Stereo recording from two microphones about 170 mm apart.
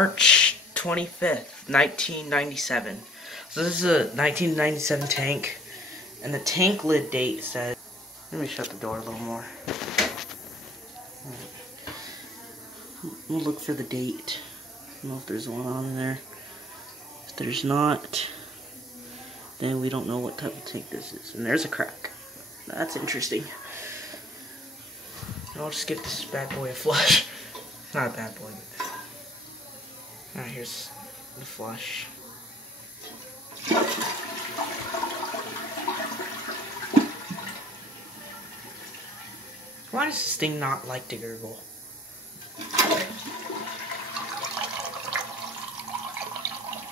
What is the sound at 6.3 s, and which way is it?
Speech, 20° right (ahead or behind).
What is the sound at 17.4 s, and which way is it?
Speech, 25° right (ahead or behind).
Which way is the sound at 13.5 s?
20° right (ahead or behind).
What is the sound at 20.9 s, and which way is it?
Speech, 5° right (ahead or behind).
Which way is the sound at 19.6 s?
30° right (ahead or behind).